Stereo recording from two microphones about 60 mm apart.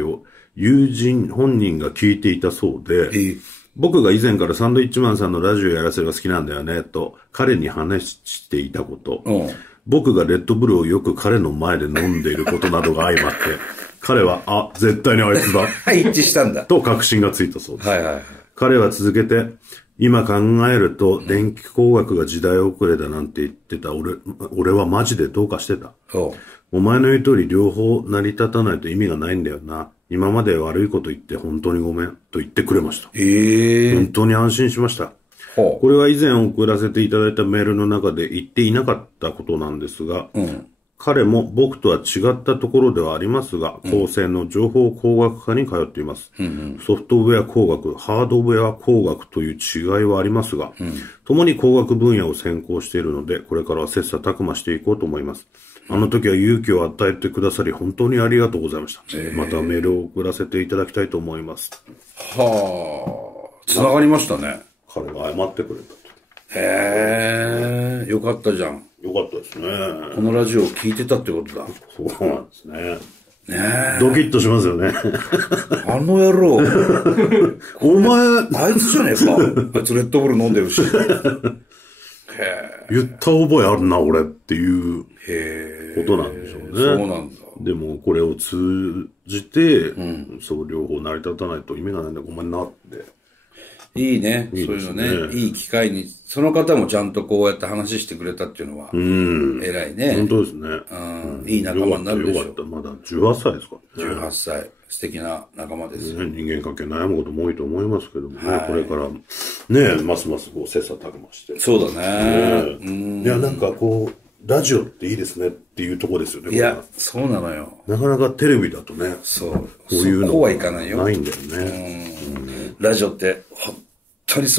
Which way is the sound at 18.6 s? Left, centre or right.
Left.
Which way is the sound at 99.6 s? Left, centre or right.
Right.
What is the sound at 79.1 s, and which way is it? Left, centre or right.
Speech, left.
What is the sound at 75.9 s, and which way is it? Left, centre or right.
Speech, right.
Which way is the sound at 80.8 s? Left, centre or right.
Left.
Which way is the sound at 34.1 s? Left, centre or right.
Left.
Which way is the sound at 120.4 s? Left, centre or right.
Right.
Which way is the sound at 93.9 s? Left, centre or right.
Right.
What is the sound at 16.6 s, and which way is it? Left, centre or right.
Speech, left.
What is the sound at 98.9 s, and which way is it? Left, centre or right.
Speech, left.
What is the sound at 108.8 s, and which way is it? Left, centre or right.
Speech, left.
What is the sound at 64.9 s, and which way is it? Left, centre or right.
Speech, left.